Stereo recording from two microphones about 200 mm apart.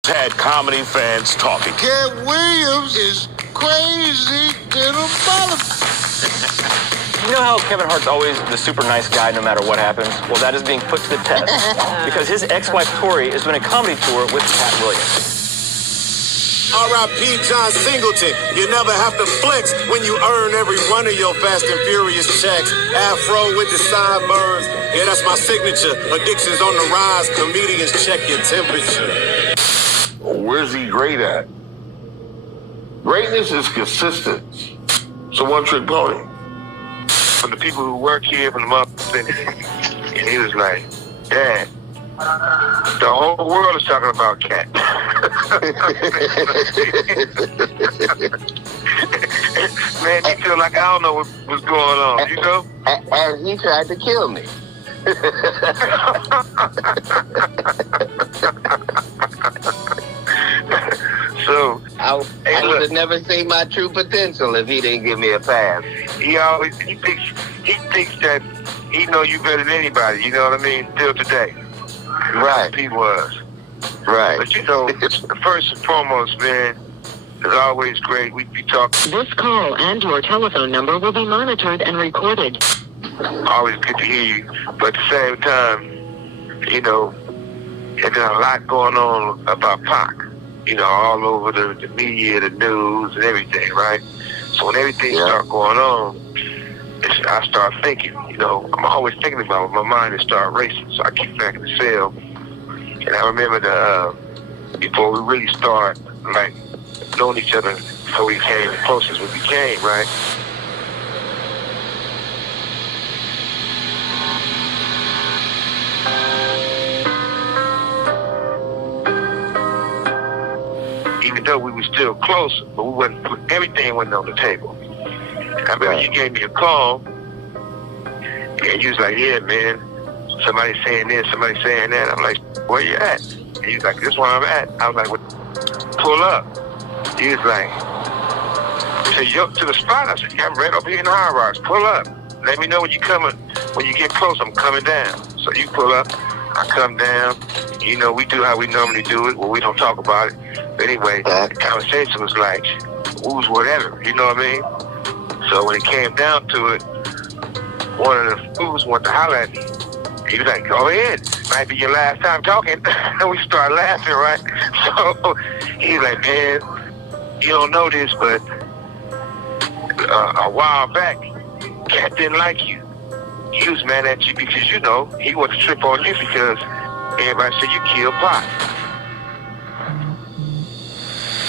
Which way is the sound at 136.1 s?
15° right (ahead or behind).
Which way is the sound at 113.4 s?
50° right (ahead or behind).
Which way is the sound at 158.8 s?
15° right (ahead or behind).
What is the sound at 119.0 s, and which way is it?
Music, 50° right (ahead or behind).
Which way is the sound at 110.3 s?
45° right (ahead or behind).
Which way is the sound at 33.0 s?
15° right (ahead or behind).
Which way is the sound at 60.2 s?
15° right (ahead or behind).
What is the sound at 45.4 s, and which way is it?
Speech, 15° right (ahead or behind).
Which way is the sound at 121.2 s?
15° right (ahead or behind).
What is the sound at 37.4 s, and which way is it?
Speech, 15° right (ahead or behind).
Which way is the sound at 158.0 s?
15° right (ahead or behind).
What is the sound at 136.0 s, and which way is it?
Vehicle, 15° right (ahead or behind).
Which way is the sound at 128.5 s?
15° right (ahead or behind).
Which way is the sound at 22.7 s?
15° right (ahead or behind).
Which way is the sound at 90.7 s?
15° right (ahead or behind).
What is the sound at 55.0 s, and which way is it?
Fowl, 15° right (ahead or behind).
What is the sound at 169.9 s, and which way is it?
Speech, 15° right (ahead or behind).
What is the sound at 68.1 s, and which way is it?
Speech, 15° right (ahead or behind).